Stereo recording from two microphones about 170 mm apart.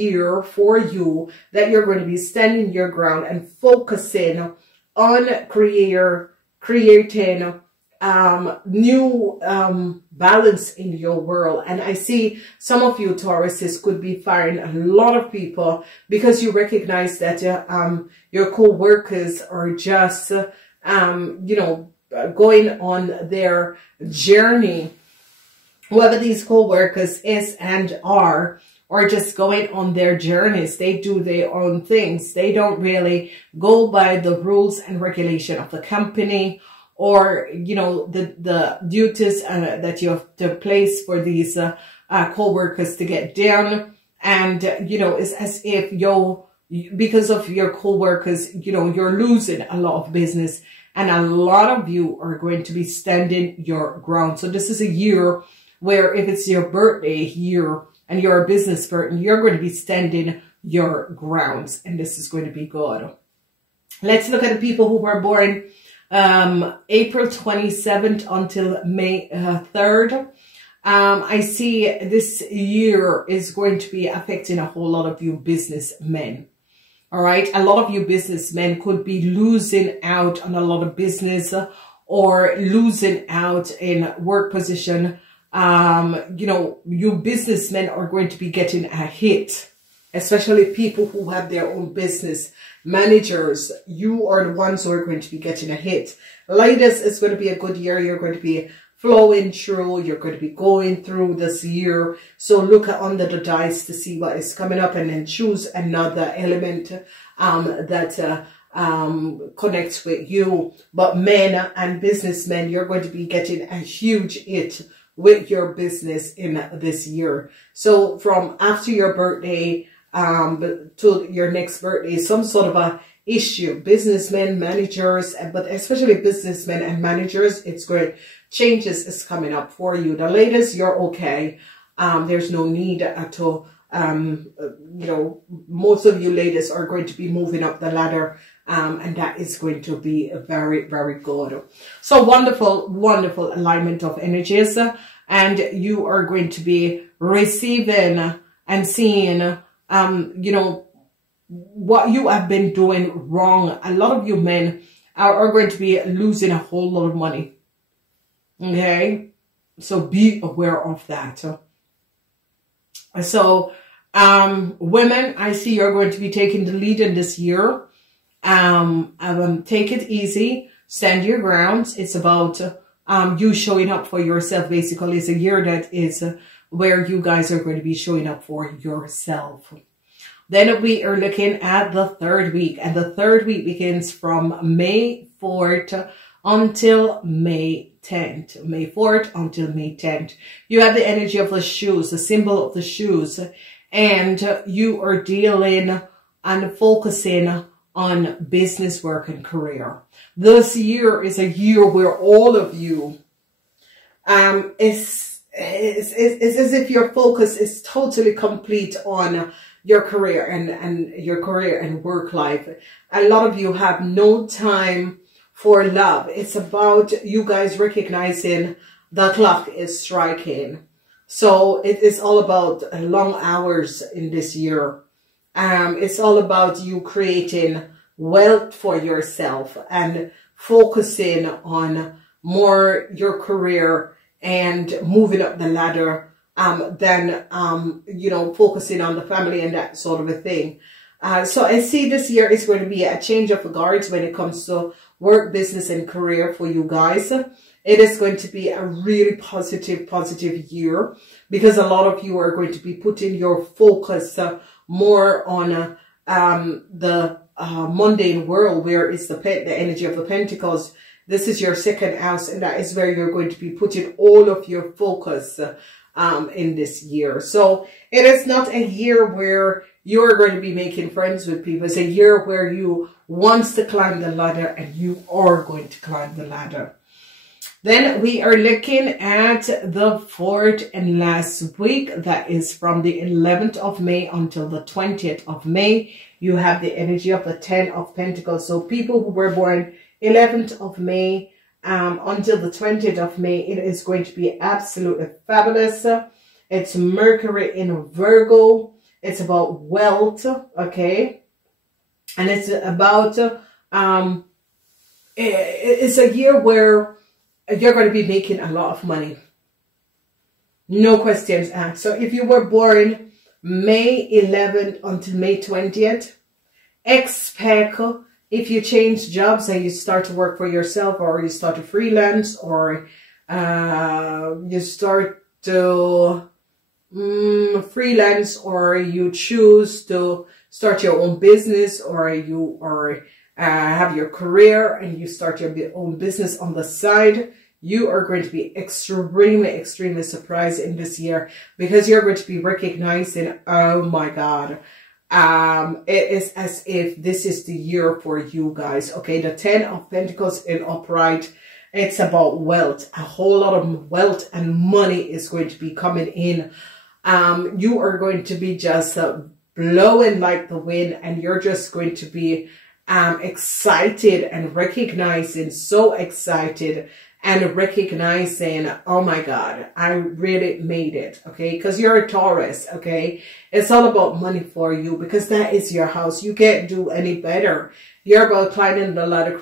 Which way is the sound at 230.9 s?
45° right (ahead or behind).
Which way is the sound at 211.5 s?
45° right (ahead or behind).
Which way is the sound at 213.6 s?
45° right (ahead or behind).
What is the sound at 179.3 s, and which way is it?
Speech, 40° right (ahead or behind).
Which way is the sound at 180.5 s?
40° right (ahead or behind).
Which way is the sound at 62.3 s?
45° right (ahead or behind).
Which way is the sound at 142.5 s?
40° right (ahead or behind).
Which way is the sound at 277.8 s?
40° right (ahead or behind).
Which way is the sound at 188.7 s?
40° right (ahead or behind).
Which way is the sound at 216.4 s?
45° right (ahead or behind).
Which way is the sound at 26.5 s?
30° right (ahead or behind).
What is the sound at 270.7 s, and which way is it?
Speech, 45° right (ahead or behind).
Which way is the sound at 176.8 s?
40° right (ahead or behind).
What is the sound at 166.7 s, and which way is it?
Speech, 40° right (ahead or behind).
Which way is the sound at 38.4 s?
40° right (ahead or behind).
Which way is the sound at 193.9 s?
40° right (ahead or behind).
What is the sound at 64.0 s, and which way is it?
Speech, 40° right (ahead or behind).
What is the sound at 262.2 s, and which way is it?
Speech, 45° right (ahead or behind).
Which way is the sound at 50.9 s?
40° right (ahead or behind).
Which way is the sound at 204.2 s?
45° right (ahead or behind).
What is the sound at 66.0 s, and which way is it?
Speech, 40° right (ahead or behind).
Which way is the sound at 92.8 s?
50° right (ahead or behind).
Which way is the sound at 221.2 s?
45° right (ahead or behind).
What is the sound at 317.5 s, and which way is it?
Speech, 50° right (ahead or behind).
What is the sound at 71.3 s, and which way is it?
Speech, 40° right (ahead or behind).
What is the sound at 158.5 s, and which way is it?
Speech, 40° right (ahead or behind).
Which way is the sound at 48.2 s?
40° right (ahead or behind).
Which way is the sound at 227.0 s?
45° right (ahead or behind).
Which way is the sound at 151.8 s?
40° right (ahead or behind).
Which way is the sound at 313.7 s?
50° right (ahead or behind).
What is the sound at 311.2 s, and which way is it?
Speech, 50° right (ahead or behind).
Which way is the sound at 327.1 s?
50° right (ahead or behind).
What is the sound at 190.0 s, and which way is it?
Speech, 40° right (ahead or behind).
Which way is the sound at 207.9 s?
30° right (ahead or behind).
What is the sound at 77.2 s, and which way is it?
Speech, 40° right (ahead or behind).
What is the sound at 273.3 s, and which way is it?
Speech, 45° right (ahead or behind).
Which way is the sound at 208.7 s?
45° right (ahead or behind).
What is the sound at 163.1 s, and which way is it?
Speech, 40° right (ahead or behind).